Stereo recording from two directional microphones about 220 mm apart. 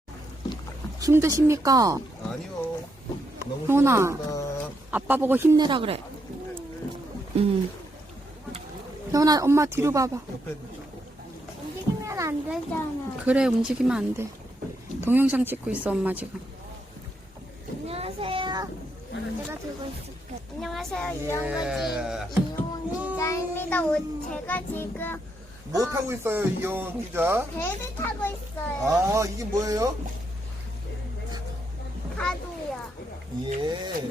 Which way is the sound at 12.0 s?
15° right (ahead or behind).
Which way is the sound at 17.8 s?
25° right (ahead or behind).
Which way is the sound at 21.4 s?
5° right (ahead or behind).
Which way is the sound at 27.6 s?
10° left (ahead or behind).